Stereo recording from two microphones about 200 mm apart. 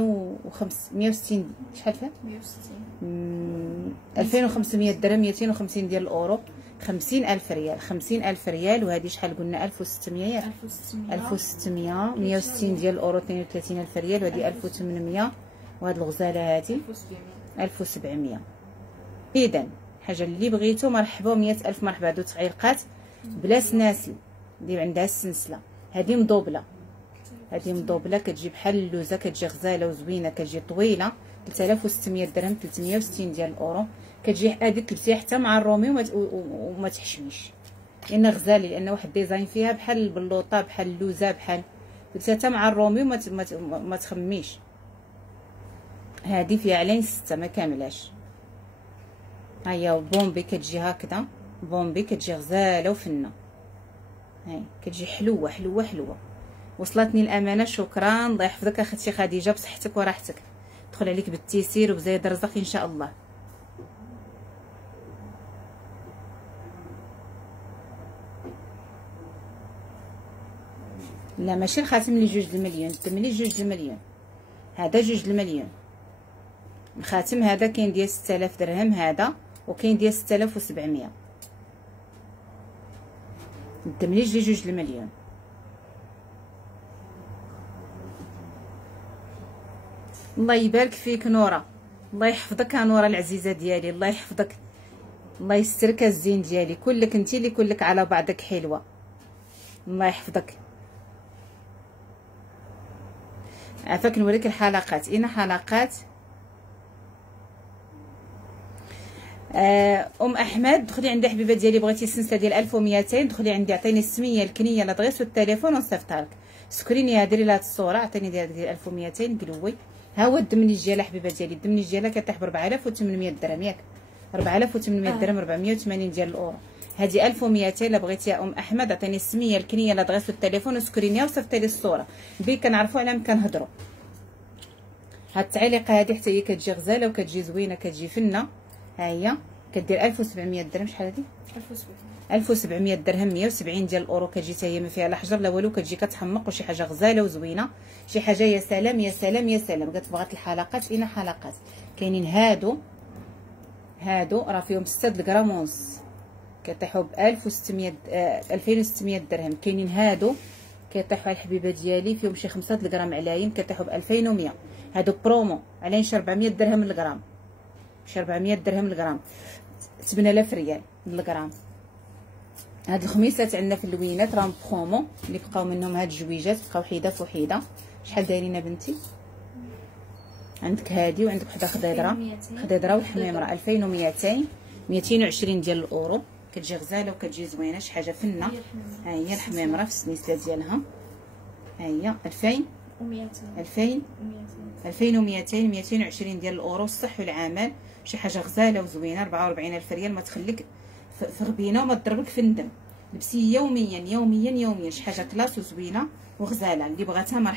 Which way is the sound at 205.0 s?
50° right (ahead or behind).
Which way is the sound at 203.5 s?
35° right (ahead or behind).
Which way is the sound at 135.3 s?
10° right (ahead or behind).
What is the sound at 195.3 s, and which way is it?
A woman's voice, 50° right (ahead or behind).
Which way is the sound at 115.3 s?
Centre (ahead or behind).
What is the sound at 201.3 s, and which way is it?
A woman's voice, 30° right (ahead or behind).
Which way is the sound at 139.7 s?
10° right (ahead or behind).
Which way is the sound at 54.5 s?
5° right (ahead or behind).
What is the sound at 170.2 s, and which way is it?
A woman's voice, 10° right (ahead or behind).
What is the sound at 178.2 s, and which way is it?
Speech, 15° right (ahead or behind).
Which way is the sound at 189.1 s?
55° right (ahead or behind).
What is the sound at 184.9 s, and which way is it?
A woman's voice, 35° right (ahead or behind).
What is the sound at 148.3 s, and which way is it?
A woman's voice, 15° right (ahead or behind).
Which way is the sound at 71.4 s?
Centre (ahead or behind).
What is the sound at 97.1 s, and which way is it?
Speech, 20° right (ahead or behind).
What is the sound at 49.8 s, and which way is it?
Speech, 5° right (ahead or behind).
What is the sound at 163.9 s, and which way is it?
Speech, 15° right (ahead or behind).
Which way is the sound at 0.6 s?
5° right (ahead or behind).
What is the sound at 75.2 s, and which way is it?
A woman's voice, centre (ahead or behind).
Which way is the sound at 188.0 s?
40° right (ahead or behind).